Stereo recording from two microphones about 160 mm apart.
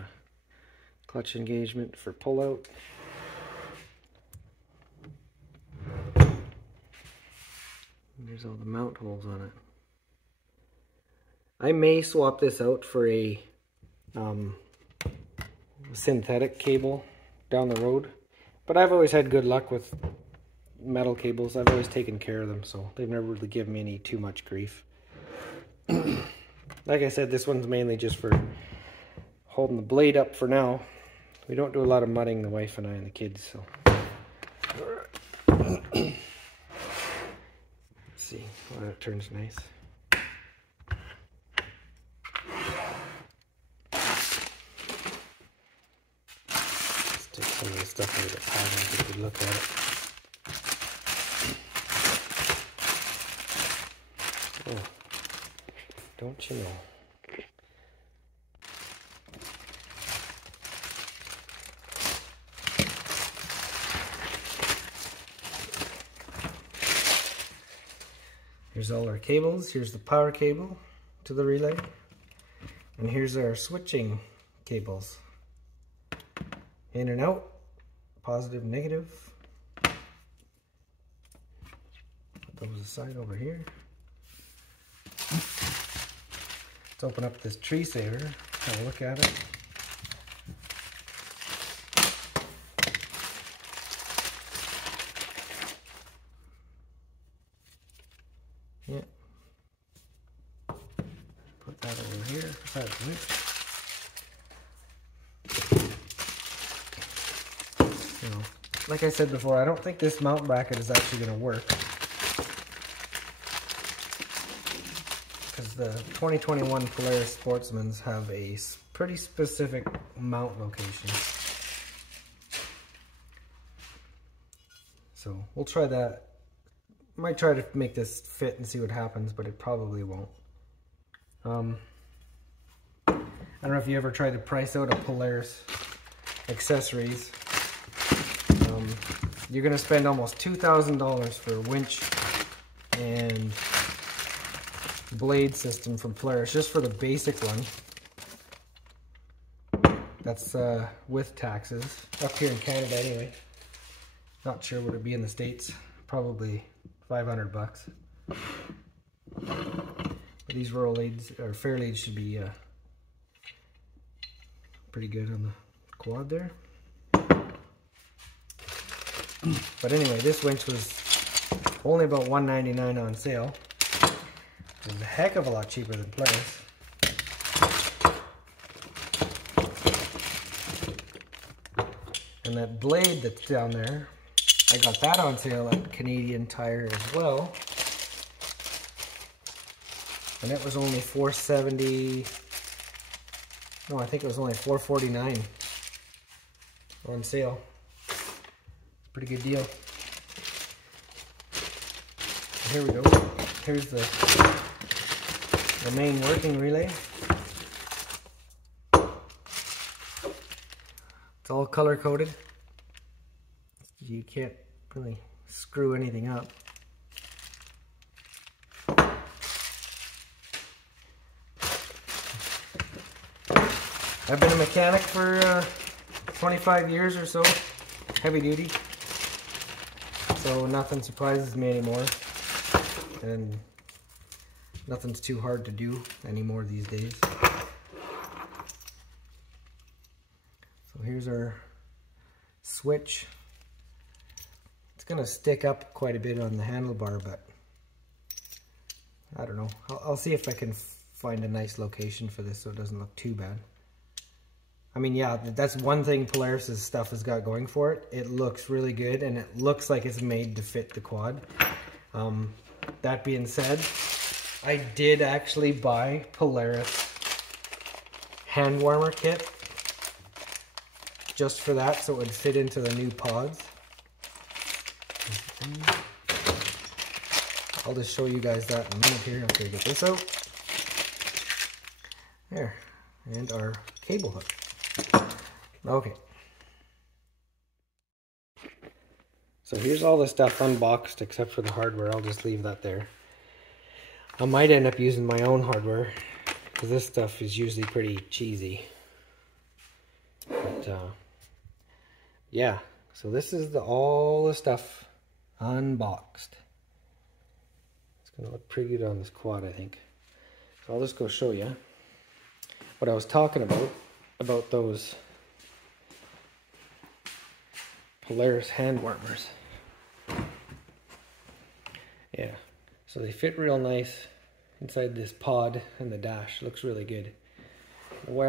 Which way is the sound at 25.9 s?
25° right (ahead or behind).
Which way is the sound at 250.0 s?
15° right (ahead or behind).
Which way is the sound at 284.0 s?
20° right (ahead or behind).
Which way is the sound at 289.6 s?
40° right (ahead or behind).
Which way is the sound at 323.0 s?
40° right (ahead or behind).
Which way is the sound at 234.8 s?
20° right (ahead or behind).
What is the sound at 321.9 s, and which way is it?
Computer keyboard, 45° right (ahead or behind).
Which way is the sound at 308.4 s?
25° right (ahead or behind).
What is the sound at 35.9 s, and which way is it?
Speech, 10° right (ahead or behind).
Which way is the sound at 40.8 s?
Centre (ahead or behind).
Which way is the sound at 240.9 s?
15° right (ahead or behind).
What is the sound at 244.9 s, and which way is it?
Speech, 20° right (ahead or behind).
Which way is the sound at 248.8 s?
15° right (ahead or behind).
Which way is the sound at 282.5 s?
15° right (ahead or behind).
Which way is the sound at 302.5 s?
30° right (ahead or behind).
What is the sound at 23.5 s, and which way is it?
Speech, 15° right (ahead or behind).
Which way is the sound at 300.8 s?
35° right (ahead or behind).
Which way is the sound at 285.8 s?
15° right (ahead or behind).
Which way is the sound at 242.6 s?
15° right (ahead or behind).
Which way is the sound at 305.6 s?
35° right (ahead or behind).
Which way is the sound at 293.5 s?
35° right (ahead or behind).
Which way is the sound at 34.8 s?
10° right (ahead or behind).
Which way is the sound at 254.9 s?
15° right (ahead or behind).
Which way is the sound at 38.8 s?
5° right (ahead or behind).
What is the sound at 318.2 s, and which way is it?
Speech, 35° right (ahead or behind).